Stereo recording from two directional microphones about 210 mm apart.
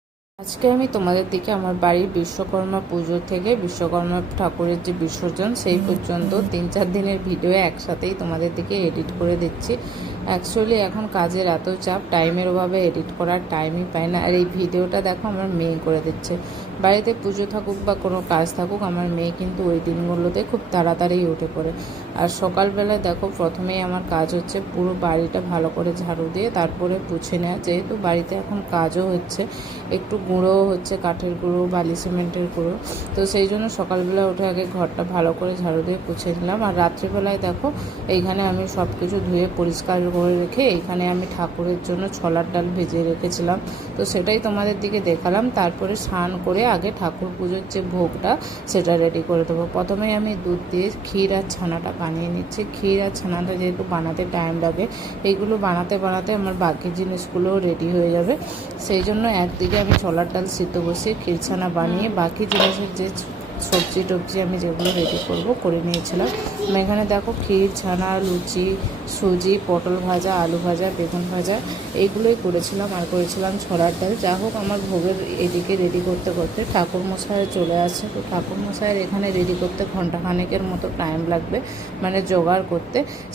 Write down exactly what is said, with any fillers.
আজকে আমি তোমাদের দিকে আমার বাড়ির বিশ্বকর্মা পুজো থেকে বিশ্বকর্মা ঠাকুরের যে বিসর্জন সেই পর্যন্ত তিন চার দিনের ভিডিও একসাথেই তোমাদের দিকে এডিট করে দিচ্ছি। অ্যাকচুয়ালি এখন কাজের এত চাপ, টাইমের অভাবে এডিট করার টাইমই পাই না। আর এই ভিডিওটা দেখো আমার মেয়ে করে দিচ্ছে। বাড়িতে পুজো থাকুক বা কোনো কাজ থাকুক, আমার মেয়ে কিন্তু ওই দিনগুলোতে খুব তাড়াতাড়ি উঠে পড়ে। আর সকালবেলায় দেখো প্রথমেই আমার কাজ হচ্ছে পুরো বাড়িটা ভালো করে ঝাড়ু দিয়ে তারপরে পুছে নেওয়া। যেহেতু বাড়িতে এখন কাজও হচ্ছে, একটু গুঁড়োও হচ্ছে, কাঠের গুঁড়ো, বালি সিমেন্টের গুঁড়ো, তো সেই জন্য সকালবেলা উঠে আগে ঘরটা ভালো করে ঝাড়ু দিয়ে পুছে নিলাম। আর রাত্রিবেলায় দেখো এইখানে আমি সব কিছু ধুয়ে পরিষ্কার করে রেখে এইখানে আমি ঠাকুরের জন্য ছোলার ডাল ভেজে রেখেছিলাম, তো সেটাই তোমাদের দিকে দেখালাম। তারপরে স্নান করে আগে ঠাকুর পুজোর যে ভোগটা সেটা রেডি করে দেবো। প্রথমে আমি দুধ দিয়ে ক্ষীর আর ছানাটা বানিয়ে নিচ্ছি। ক্ষীর আর ছানাটা যেহেতু বানাতে টাইম লাগে, এইগুলো বানাতে বানাতে আমার বাকি জিনিসগুলোও রেডি হয়ে যাবে। সেই জন্য একদিকে আমি ছোলার ডাল সিদ্ধ বসিয়ে ক্ষীর ছানা বানিয়ে বাকি জিনিসের যে সবজি টবজি আমি যেগুলো রেডি করব করে নিয়েছিলাম। আমি এখানে দেখো ক্ষীর, ছানা, লুচি, সুজি, পটল ভাজা, আলু ভাজা, বেগুন ভাজা এইগুলোই করেছিলাম। আর করেছিলাম ছোলার ডাল। যা হোক আমার ভোগের এদিকে রেডি করতে করতে ঠাকুরমশাই চলে আসছে। তো ঠাকুরমশাইয়ের এখানে রেডি করতে ঘন্টাখানেকের মতো টাইম লাগবে, মানে জোগাড় করতে।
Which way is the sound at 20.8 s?
20° right (ahead or behind).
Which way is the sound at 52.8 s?
15° right (ahead or behind).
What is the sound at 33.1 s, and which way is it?
A woman's voice, 20° right (ahead or behind).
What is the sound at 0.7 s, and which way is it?
Speech, 20° right (ahead or behind).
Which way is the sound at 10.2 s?
20° right (ahead or behind).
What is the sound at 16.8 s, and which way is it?
Speech, 20° right (ahead or behind).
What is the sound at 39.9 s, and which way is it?
A woman's voice, 20° right (ahead or behind).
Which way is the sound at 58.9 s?
20° right (ahead or behind).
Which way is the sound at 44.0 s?
15° right (ahead or behind).